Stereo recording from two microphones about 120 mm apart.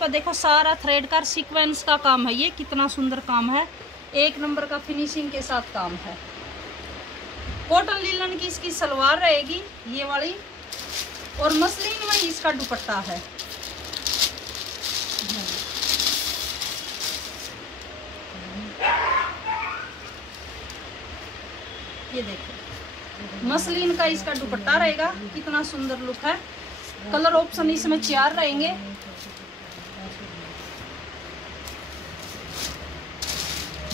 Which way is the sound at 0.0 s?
55° right (ahead or behind).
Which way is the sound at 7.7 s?
10° right (ahead or behind).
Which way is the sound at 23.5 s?
20° right (ahead or behind).